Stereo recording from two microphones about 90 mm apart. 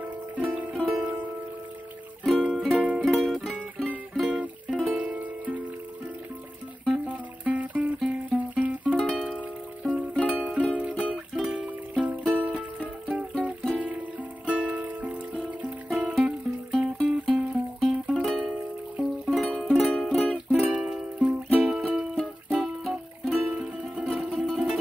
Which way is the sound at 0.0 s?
15° right (ahead or behind).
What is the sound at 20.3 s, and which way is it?
Music, 5° right (ahead or behind).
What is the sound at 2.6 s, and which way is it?
Music, centre (ahead or behind).